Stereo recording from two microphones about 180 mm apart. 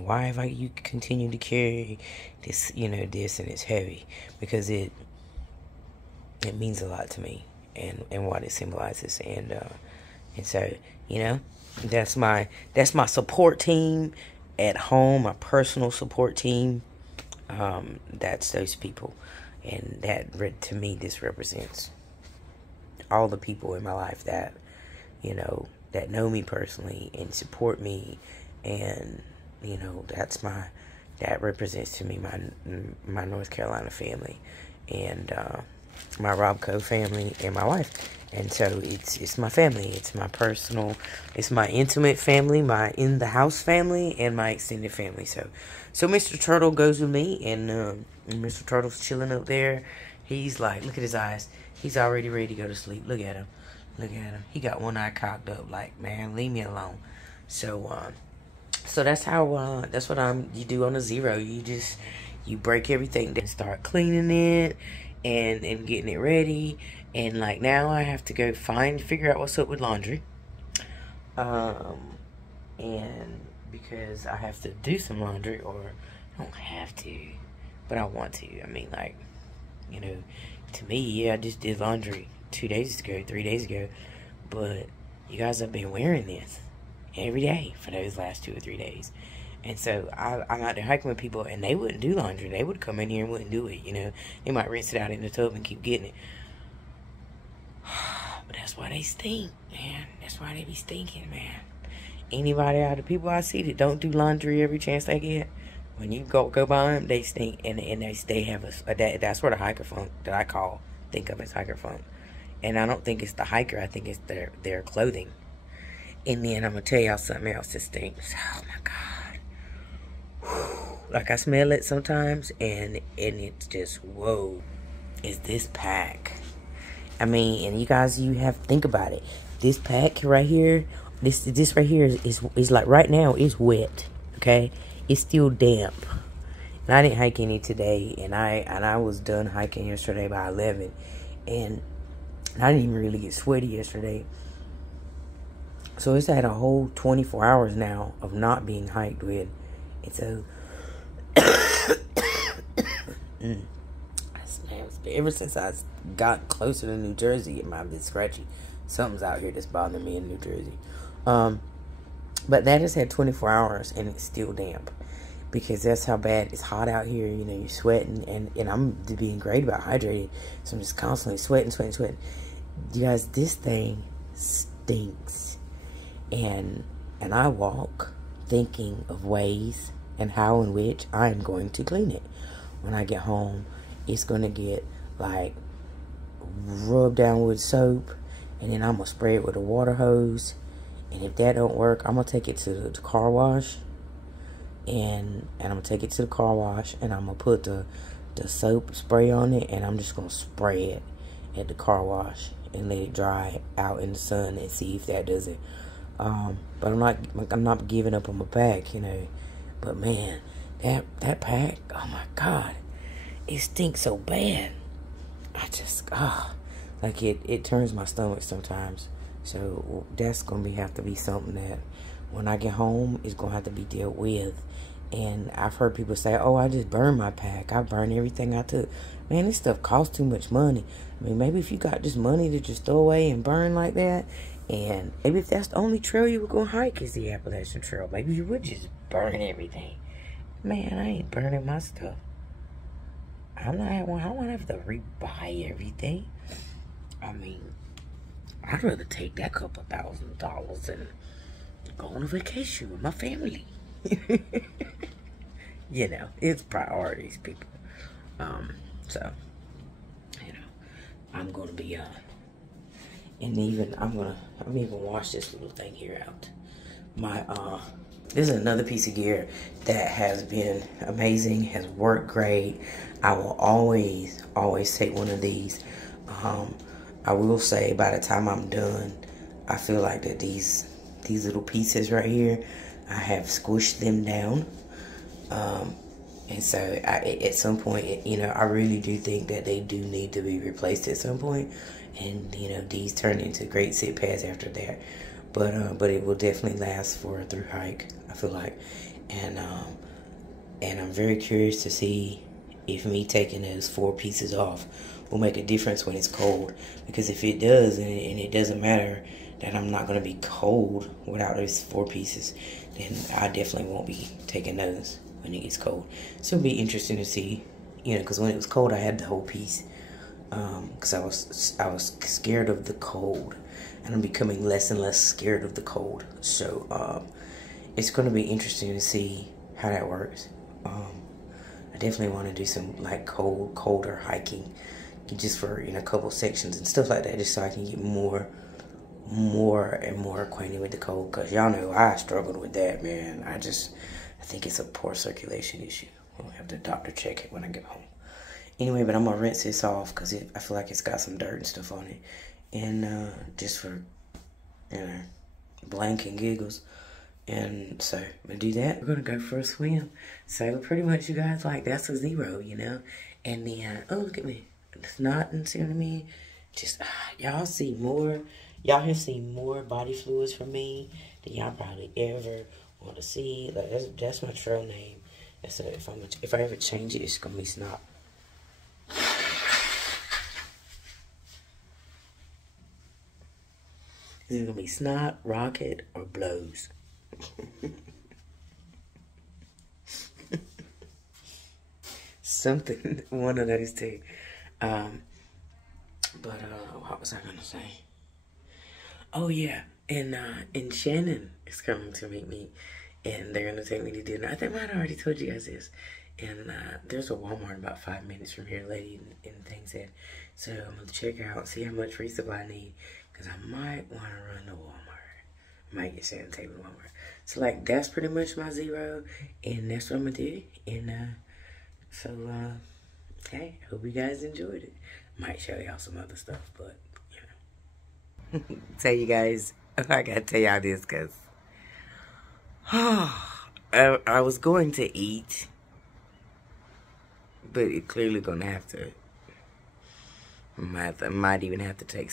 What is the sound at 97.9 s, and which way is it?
Speech, 10° right (ahead or behind).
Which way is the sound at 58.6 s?
25° right (ahead or behind).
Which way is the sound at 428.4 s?
10° right (ahead or behind).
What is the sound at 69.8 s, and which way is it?
Speech, 5° right (ahead or behind).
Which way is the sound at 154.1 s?
20° right (ahead or behind).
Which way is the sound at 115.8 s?
15° right (ahead or behind).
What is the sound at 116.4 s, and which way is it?
Speech, 10° right (ahead or behind).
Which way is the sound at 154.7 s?
30° right (ahead or behind).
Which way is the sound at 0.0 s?
Centre (ahead or behind).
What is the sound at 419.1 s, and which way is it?
Speech, 10° right (ahead or behind).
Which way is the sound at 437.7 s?
10° right (ahead or behind).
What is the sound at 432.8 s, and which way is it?
Speech, 10° right (ahead or behind).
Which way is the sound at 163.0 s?
15° right (ahead or behind).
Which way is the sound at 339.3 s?
20° right (ahead or behind).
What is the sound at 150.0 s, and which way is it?
Cough, 15° right (ahead or behind).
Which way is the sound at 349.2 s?
15° right (ahead or behind).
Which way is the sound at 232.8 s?
35° right (ahead or behind).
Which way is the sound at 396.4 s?
25° right (ahead or behind).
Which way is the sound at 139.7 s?
15° right (ahead or behind).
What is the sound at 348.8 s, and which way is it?
Speech, 15° right (ahead or behind).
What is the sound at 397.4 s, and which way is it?
Speech, 5° right (ahead or behind).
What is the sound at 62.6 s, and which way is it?
Speech, 15° right (ahead or behind).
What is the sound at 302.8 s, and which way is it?
Speech, 35° right (ahead or behind).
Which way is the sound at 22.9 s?
15° right (ahead or behind).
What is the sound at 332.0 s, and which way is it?
Speech, 25° right (ahead or behind).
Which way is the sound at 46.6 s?
10° right (ahead or behind).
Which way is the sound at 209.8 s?
25° right (ahead or behind).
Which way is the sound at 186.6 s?
20° right (ahead or behind).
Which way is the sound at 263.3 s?
15° right (ahead or behind).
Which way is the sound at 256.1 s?
10° right (ahead or behind).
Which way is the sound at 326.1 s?
20° right (ahead or behind).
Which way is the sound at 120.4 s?
15° right (ahead or behind).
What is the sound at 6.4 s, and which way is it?
Speech, centre (ahead or behind).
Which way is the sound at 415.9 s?
15° right (ahead or behind).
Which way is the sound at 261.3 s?
5° right (ahead or behind).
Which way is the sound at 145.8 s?
15° right (ahead or behind).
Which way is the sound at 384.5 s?
10° right (ahead or behind).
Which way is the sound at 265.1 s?
35° right (ahead or behind).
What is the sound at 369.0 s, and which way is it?
Speech, 40° right (ahead or behind).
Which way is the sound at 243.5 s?
10° right (ahead or behind).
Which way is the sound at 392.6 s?
20° right (ahead or behind).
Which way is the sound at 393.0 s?
10° right (ahead or behind).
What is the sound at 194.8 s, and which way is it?
Speech, 30° right (ahead or behind).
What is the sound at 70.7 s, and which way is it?
Finger snapping, 10° right (ahead or behind).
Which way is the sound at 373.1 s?
40° right (ahead or behind).